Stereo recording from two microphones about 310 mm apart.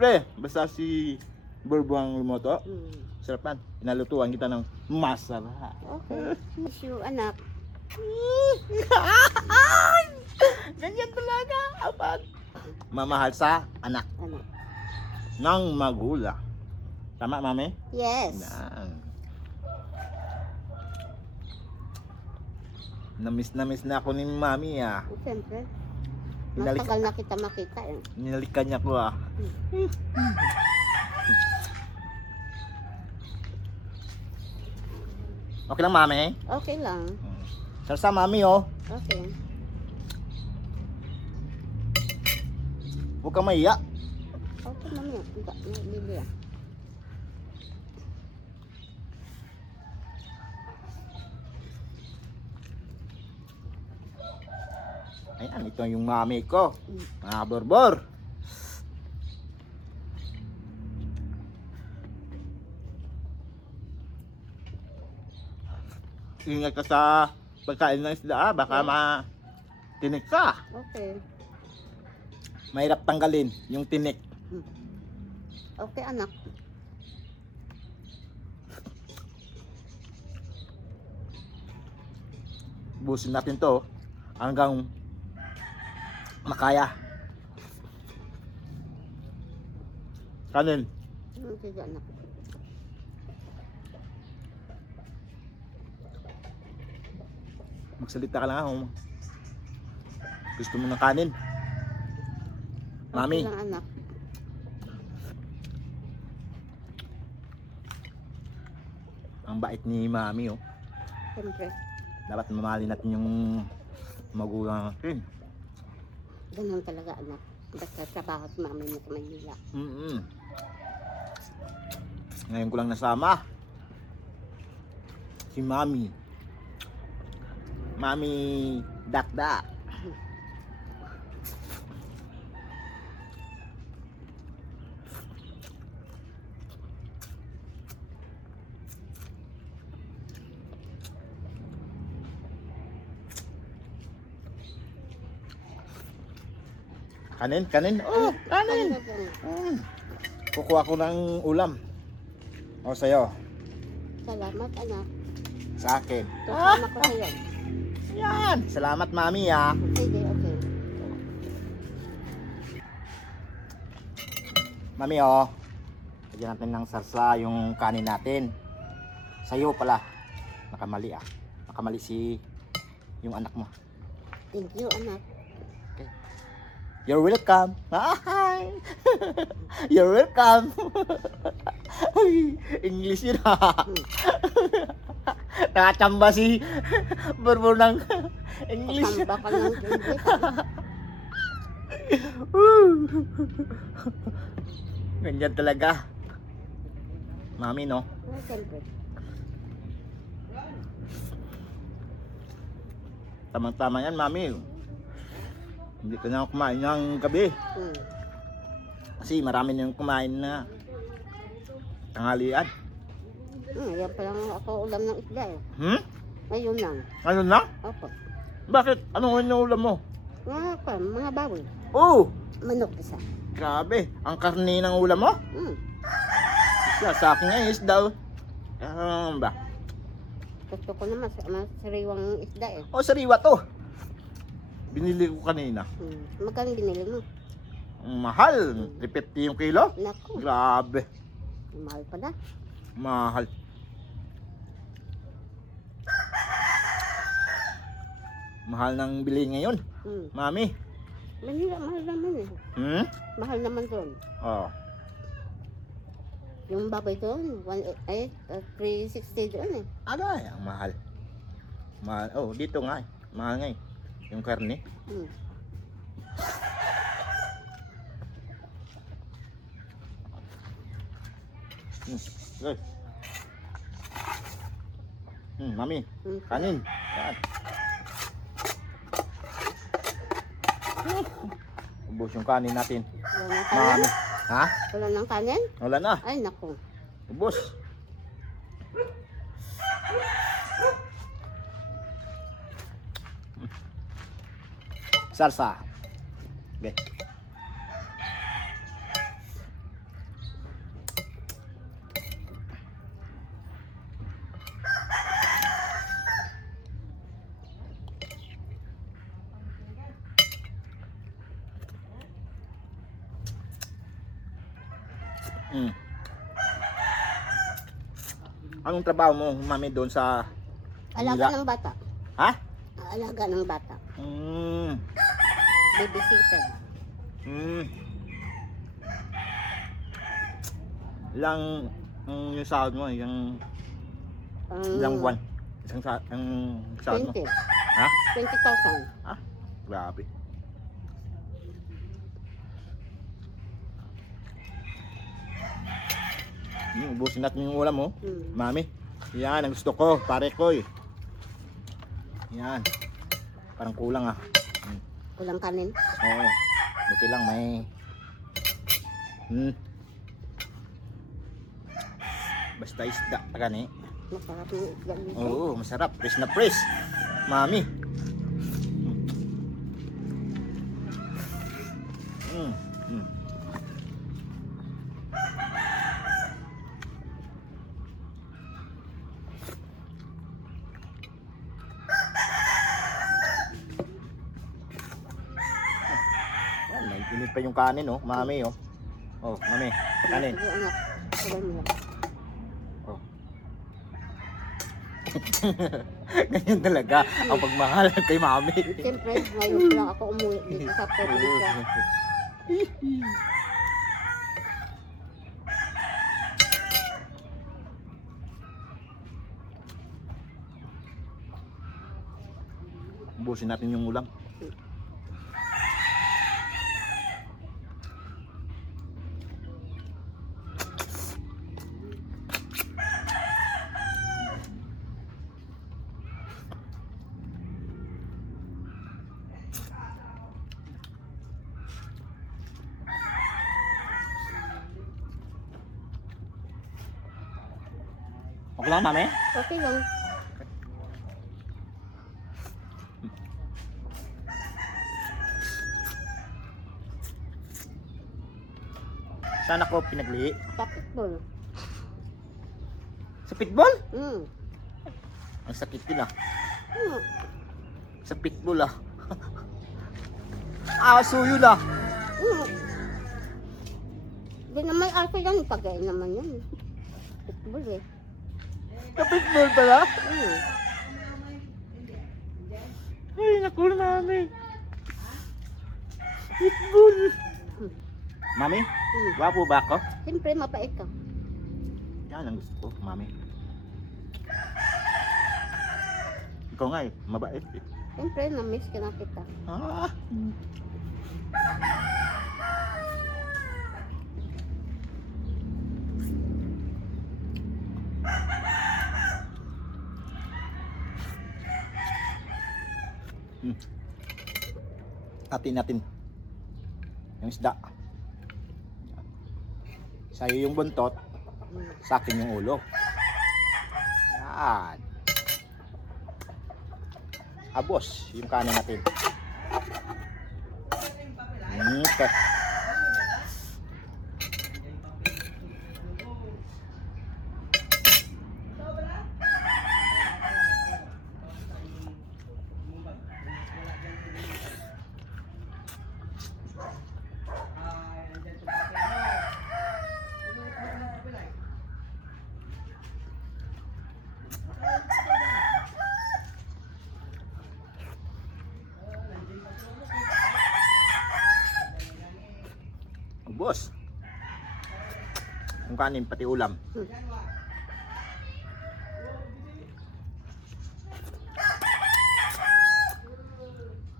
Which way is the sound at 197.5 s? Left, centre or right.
Centre.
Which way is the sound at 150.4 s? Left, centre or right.
Centre.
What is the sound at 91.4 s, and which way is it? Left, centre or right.
A woman's voice, centre.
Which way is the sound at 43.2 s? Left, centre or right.
Centre.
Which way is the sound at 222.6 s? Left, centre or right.
Centre.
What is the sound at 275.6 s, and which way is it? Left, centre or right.
Speech, centre.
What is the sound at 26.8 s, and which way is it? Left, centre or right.
Speech, centre.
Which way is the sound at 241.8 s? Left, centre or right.
Centre.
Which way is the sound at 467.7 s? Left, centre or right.
Centre.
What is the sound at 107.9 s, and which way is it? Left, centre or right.
Biting, right.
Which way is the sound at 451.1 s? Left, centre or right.
Centre.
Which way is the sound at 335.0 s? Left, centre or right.
Centre.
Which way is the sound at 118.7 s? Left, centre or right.
Centre.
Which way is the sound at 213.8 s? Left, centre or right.
Centre.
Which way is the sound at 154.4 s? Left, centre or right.
Centre.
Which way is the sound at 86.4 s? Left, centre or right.
Centre.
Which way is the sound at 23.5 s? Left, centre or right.
Centre.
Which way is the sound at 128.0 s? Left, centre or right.
Centre.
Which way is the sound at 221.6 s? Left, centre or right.
Centre.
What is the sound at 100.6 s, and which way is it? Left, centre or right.
Speech, centre.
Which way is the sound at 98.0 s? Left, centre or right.
Centre.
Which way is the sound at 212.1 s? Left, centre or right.
Centre.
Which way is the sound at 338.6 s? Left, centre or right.
Centre.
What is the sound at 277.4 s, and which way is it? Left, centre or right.
Chicken, centre.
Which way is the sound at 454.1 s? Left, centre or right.
Centre.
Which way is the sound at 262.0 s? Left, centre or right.
Centre.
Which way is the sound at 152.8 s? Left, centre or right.
Centre.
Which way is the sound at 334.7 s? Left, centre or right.
Centre.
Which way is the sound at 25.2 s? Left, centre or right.
Centre.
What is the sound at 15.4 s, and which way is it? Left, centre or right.
A man's voice, centre.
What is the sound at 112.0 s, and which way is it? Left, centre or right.
Speech, centre.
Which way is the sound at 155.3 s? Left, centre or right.
Centre.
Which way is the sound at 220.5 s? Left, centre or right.
Centre.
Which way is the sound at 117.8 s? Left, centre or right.
Centre.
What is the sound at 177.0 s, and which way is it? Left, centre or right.
Speech, centre.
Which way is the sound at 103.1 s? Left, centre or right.
Centre.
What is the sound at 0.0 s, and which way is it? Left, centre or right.
A man's voice, centre.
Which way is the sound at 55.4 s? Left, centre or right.
Centre.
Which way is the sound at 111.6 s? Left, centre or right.
Centre.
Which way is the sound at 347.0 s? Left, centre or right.
Centre.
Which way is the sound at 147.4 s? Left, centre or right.
Centre.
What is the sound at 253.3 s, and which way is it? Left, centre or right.
Speech, centre.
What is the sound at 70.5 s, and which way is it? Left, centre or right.
Music, centre.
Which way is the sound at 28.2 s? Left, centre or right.
Centre.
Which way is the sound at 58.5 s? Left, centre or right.
Centre.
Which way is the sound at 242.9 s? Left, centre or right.
Centre.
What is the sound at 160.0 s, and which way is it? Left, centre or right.
Music, centre.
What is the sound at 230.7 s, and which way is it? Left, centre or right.
Speech, centre.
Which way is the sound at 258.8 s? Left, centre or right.
Centre.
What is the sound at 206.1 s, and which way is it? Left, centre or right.
Speech, centre.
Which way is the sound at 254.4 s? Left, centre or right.
Centre.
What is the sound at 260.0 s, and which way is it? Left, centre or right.
Speech, centre.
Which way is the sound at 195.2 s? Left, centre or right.
Centre.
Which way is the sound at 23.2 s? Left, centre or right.
Centre.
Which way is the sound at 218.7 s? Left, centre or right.
Centre.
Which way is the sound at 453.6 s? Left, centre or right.
Centre.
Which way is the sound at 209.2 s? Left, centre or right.
Centre.